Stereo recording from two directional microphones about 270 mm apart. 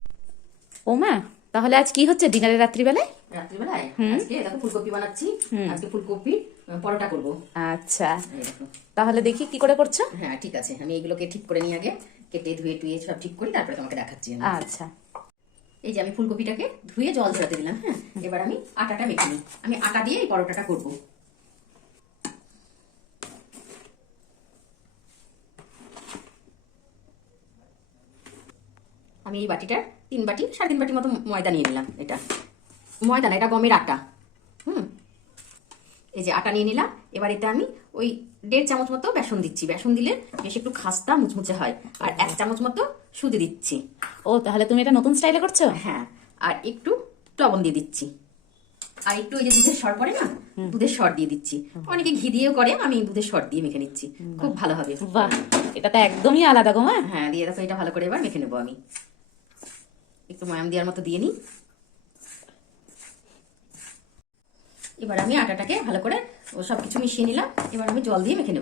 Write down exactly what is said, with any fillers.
ও মা, তাহলে আজ কি হচ্ছে ডিনারে রাত্রিবেলায়? রাত্রিবেলায় আজকে দেখো ফুলকপি বানাচ্ছি। আজকে ফুলকপি পরোটা করব। আচ্ছা, তাহলে দেখি কি করে করছো। হ্যাঁ ঠিক আছে, আমি এগুলোকে ঠিক করে নিয়ে আগে কেটে ধুয়ে টুয়ে সব ঠিক করি, তারপরে তোমাকে দেখাচ্ছি। আচ্ছা, এই যে আমি ফুলকপিটাকে ধুয়ে জল ঝরাতে দিলাম। হ্যাঁ, এবার আমি আটাটা মেখে নিই। আমি আটা দিয়ে এই পরোটাটা করব। আমি এই বাটিটার তিন বাটি সাড়ে তিন বাটির মতো ময়দা নিয়ে নিলাম। এটা ময়দা না, এটা গমের আটা। হুম, এই যে আটা নিয়ে নিলাম। এবার এতে আমি ওই দেড় চামচ মতো বেসন দিচ্ছি। বেসন দিলে বেশ একটু খাস্তা মুচমুচে হয়। আর এক চামচ মতো সুজি দিচ্ছি। ও, তাহলে তুমি এটা নতুন স্টাইলে করছো? হ্যাঁ, আর একটু লবণ দিয়ে দিচ্ছি। আর একটু ওই যে দুধের সর পড়ে না, দুধের সর দিয়ে দিচ্ছি। অনেকে ঘি দিয়েও করে, আমি দুধের সর দিয়ে মেখে নিচ্ছি। খুব ভালো হবে। বাহ, এটা তো একদমই আলাদা গো মা। হ্যাঁ, দিয়ে দেখো, এটা ভালো করে এবার মেখে নেবো। আমি একটু ময়াম দেওয়ার মতো দিয়ে নিই। এবার আমি আটাটাকে ভালো করে সবকিছু মিশিয়ে নিলাম। এবার আমি জল দিয়ে মেখে নেব।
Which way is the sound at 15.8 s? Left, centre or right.
Right.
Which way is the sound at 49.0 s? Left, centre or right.
Right.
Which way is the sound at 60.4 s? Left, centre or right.
Right.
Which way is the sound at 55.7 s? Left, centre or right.
Left.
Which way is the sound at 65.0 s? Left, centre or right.
Right.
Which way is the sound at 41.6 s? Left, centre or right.
Right.